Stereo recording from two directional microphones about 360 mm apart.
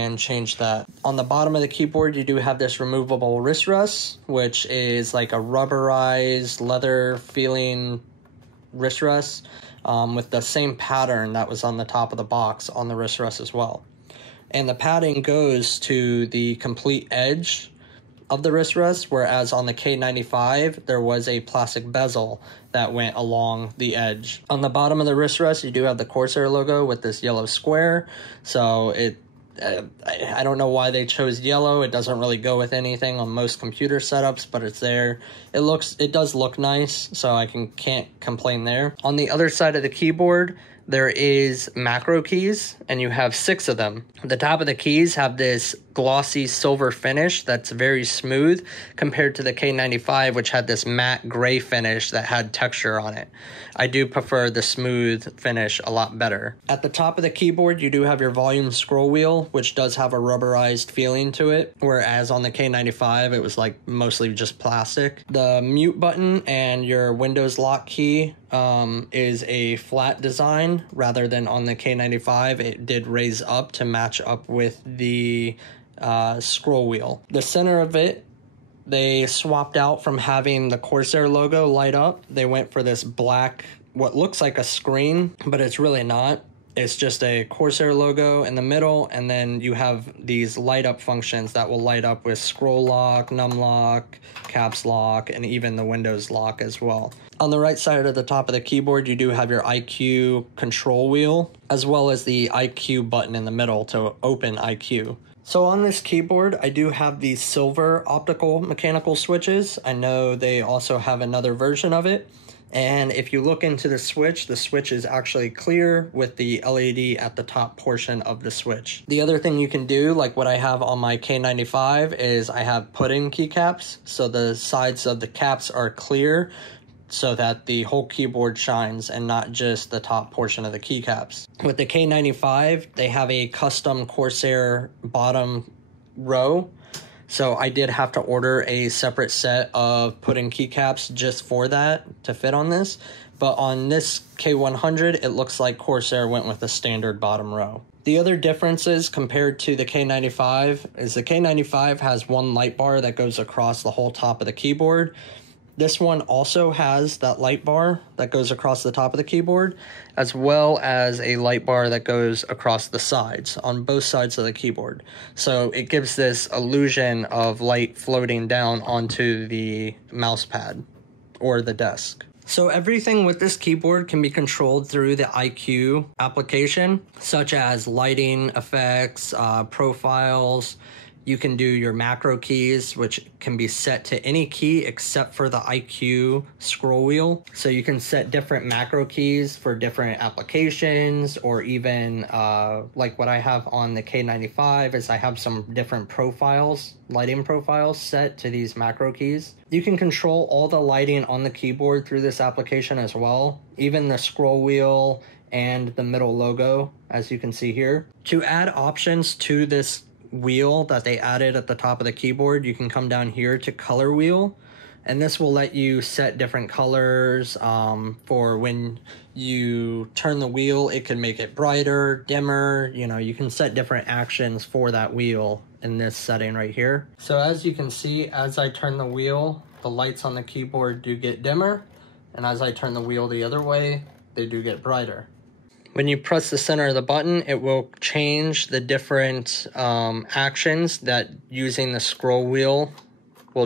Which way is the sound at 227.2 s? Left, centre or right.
Centre.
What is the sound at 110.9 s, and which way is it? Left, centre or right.
Speech, centre.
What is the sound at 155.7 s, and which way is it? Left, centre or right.
Speech, centre.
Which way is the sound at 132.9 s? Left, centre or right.
Centre.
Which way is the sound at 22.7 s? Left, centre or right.
Centre.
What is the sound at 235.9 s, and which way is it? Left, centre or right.
Speech, centre.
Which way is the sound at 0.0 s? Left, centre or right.
Centre.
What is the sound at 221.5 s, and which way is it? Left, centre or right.
Speech, centre.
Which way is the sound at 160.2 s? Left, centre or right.
Centre.